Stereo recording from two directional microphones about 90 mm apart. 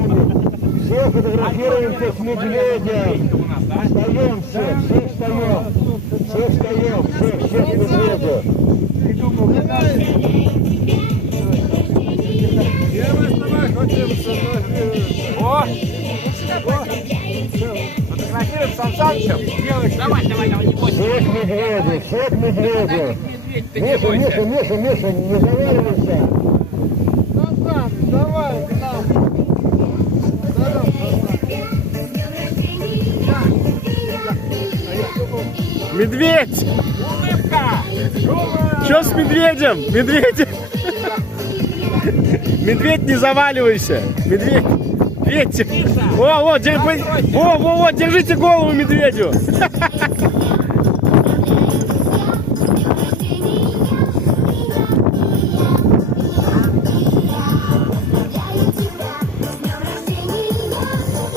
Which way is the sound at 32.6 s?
30° right (ahead or behind).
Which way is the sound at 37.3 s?
35° left (ahead or behind).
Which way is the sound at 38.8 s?
15° left (ahead or behind).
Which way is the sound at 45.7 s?
40° left (ahead or behind).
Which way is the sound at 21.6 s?
25° right (ahead or behind).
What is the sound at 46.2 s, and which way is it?
Speech, 15° left (ahead or behind).